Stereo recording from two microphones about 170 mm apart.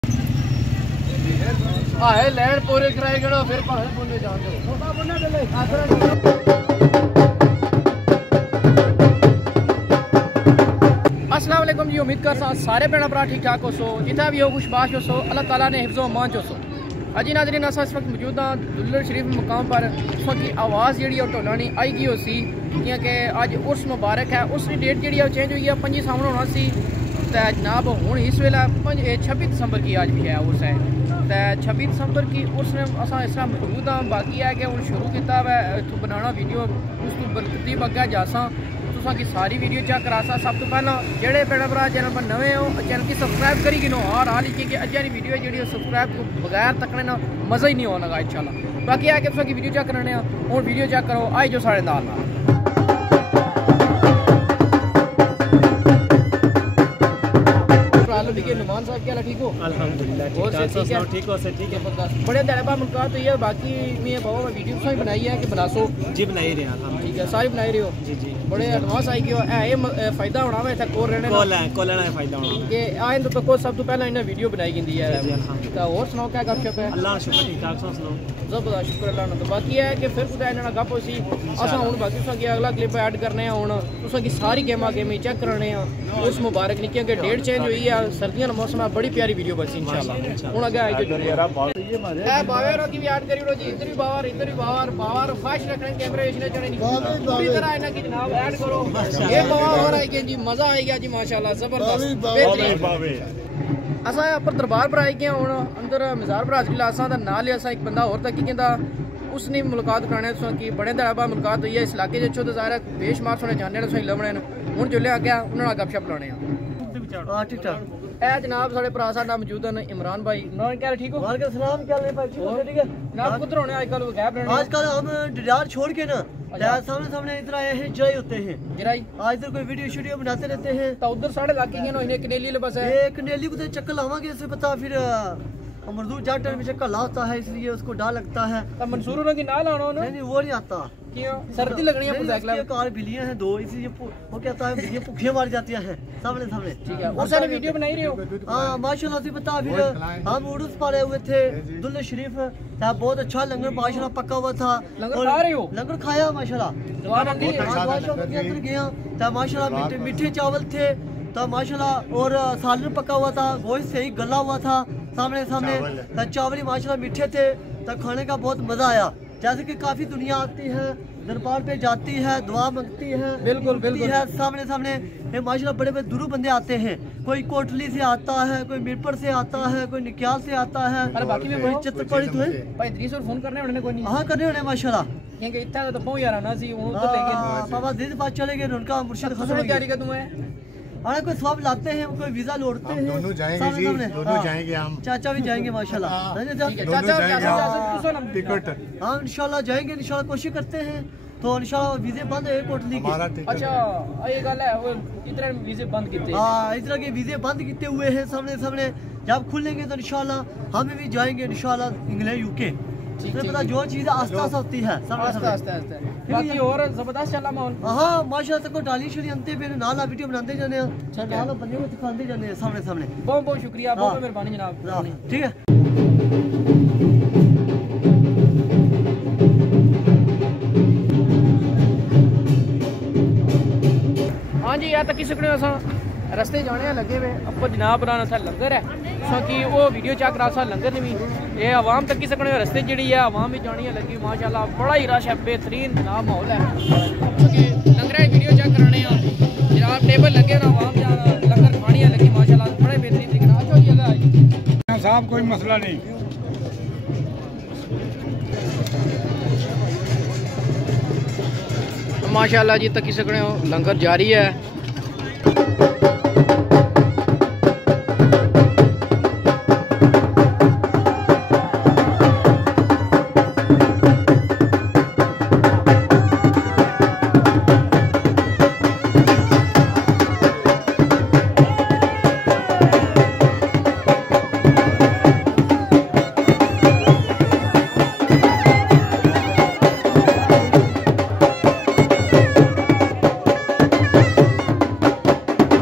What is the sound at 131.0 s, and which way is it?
A man's voice, 15° right (ahead or behind).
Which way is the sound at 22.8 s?
10° right (ahead or behind).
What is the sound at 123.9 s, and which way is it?
Speech, 10° right (ahead or behind).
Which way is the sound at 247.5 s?
10° right (ahead or behind).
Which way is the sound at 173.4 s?
15° right (ahead or behind).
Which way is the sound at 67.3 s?
Centre (ahead or behind).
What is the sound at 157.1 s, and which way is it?
A man's voice, 10° right (ahead or behind).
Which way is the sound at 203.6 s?
15° right (ahead or behind).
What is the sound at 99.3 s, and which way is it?
Speech, 15° right (ahead or behind).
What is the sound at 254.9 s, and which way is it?
Speech, 90° right.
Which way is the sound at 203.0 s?
20° left (ahead or behind).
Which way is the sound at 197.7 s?
5° left (ahead or behind).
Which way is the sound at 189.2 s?
15° right (ahead or behind).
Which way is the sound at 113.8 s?
5° right (ahead or behind).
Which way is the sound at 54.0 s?
15° right (ahead or behind).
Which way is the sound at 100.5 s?
40° right (ahead or behind).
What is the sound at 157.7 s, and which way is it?
Speech, 10° left (ahead or behind).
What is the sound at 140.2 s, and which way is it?
Speech, 5° left (ahead or behind).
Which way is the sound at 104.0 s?
5° right (ahead or behind).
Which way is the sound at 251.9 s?
5° left (ahead or behind).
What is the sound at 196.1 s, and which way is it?
Speech, 20° left (ahead or behind).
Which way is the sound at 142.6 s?
Centre (ahead or behind).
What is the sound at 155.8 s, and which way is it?
Speech, centre (ahead or behind).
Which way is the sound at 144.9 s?
5° right (ahead or behind).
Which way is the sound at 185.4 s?
15° right (ahead or behind).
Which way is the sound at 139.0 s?
20° right (ahead or behind).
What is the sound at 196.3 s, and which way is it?
Speech, 5° left (ahead or behind).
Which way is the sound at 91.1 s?
20° left (ahead or behind).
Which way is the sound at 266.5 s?
10° right (ahead or behind).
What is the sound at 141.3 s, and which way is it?
A man's voice, 20° right (ahead or behind).